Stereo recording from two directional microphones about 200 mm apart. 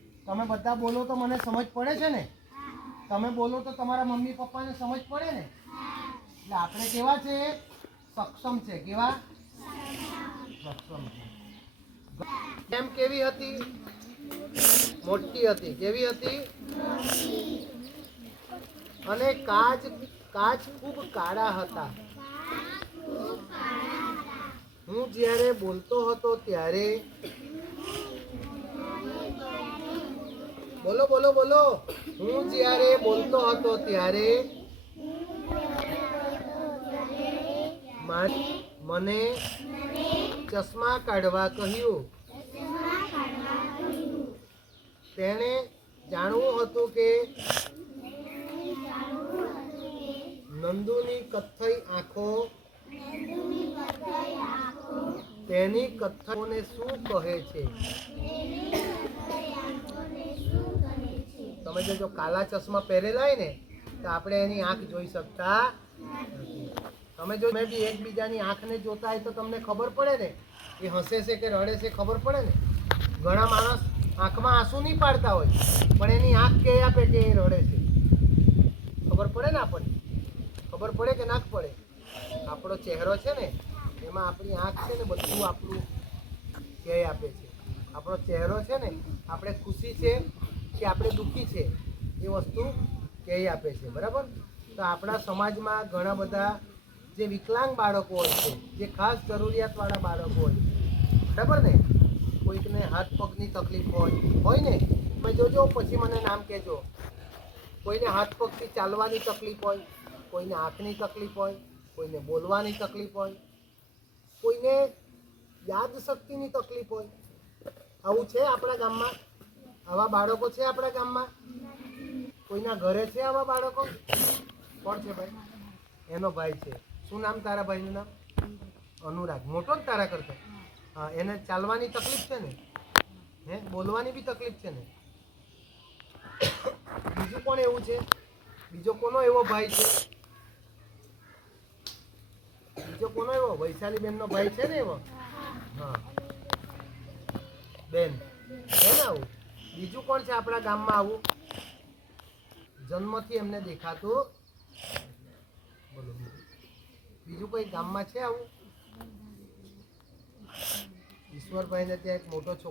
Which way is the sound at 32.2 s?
25° right (ahead or behind).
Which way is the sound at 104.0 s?
20° right (ahead or behind).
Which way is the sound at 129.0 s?
5° right (ahead or behind).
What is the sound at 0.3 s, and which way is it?
Speech, 15° right (ahead or behind).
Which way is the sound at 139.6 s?
10° left (ahead or behind).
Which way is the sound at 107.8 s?
10° right (ahead or behind).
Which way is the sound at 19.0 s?
Centre (ahead or behind).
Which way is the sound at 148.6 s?
Centre (ahead or behind).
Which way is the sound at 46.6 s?
Centre (ahead or behind).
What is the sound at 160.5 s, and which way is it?
Speech, centre (ahead or behind).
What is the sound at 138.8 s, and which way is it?
Speech, 5° right (ahead or behind).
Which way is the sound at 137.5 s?
40° right (ahead or behind).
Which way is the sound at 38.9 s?
10° left (ahead or behind).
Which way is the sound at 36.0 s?
55° left (ahead or behind).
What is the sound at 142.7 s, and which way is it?
Speech, 5° right (ahead or behind).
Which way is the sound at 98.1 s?
Centre (ahead or behind).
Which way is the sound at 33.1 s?
10° right (ahead or behind).